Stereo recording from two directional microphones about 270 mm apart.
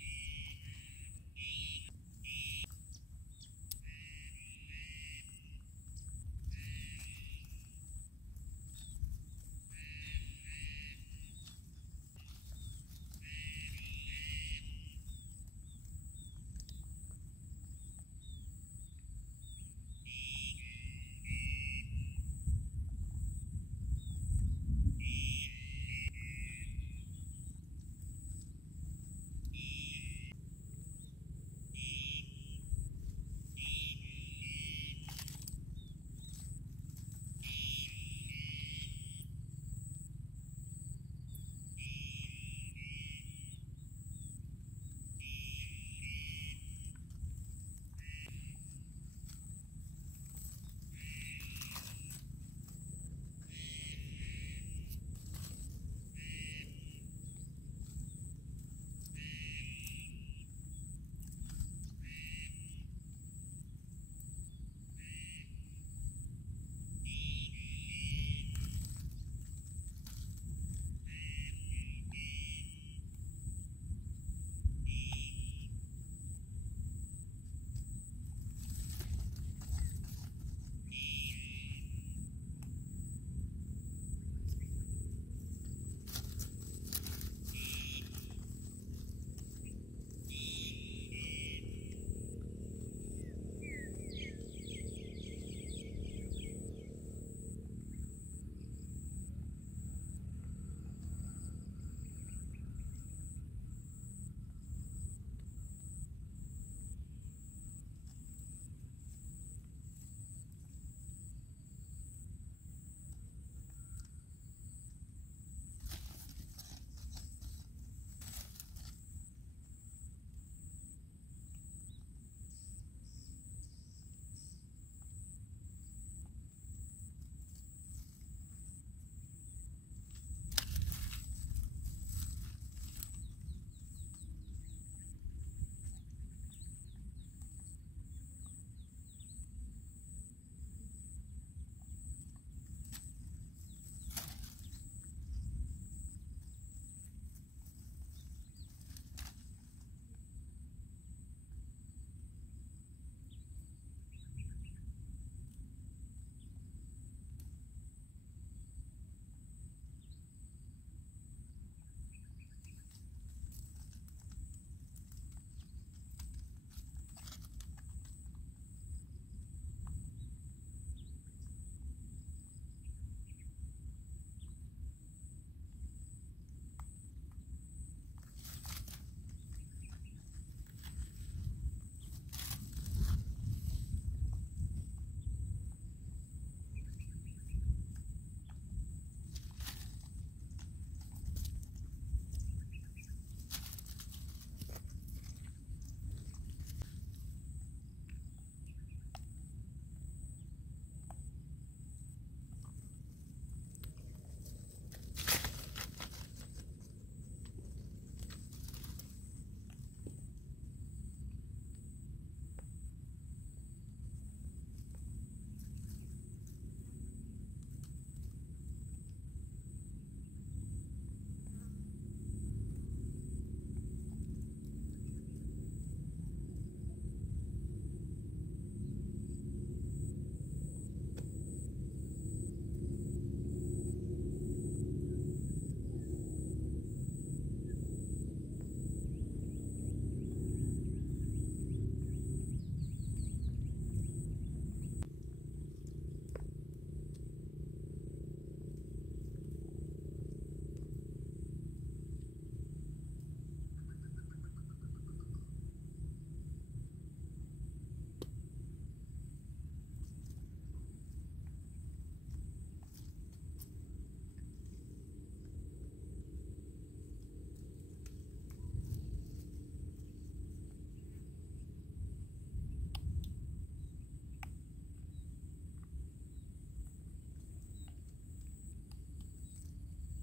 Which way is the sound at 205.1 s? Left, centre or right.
Centre.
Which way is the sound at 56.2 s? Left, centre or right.
Right.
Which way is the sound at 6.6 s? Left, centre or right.
Right.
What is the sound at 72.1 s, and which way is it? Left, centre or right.
Vehicle, right.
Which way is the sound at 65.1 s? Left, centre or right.
Right.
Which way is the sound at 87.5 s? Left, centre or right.
Right.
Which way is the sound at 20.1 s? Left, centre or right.
Right.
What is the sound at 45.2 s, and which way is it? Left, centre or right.
Buzzer, right.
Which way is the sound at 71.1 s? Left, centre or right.
Right.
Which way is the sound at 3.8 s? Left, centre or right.
Right.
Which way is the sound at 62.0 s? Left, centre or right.
Right.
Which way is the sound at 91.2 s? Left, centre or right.
Right.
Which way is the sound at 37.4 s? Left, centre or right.
Right.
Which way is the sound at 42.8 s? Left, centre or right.
Right.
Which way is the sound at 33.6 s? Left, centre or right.
Right.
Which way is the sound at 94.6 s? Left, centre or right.
Right.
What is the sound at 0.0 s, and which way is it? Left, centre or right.
Fire alarm, right.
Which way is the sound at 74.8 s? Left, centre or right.
Right.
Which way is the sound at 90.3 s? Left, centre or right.
Right.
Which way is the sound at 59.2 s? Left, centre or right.
Right.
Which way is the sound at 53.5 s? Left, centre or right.
Right.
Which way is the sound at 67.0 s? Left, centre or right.
Right.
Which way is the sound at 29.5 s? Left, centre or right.
Right.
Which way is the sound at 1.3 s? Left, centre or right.
Right.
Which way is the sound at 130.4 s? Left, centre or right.
Centre.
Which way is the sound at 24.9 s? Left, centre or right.
Right.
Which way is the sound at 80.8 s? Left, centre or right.
Right.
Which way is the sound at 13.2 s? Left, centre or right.
Right.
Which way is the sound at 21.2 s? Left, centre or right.
Right.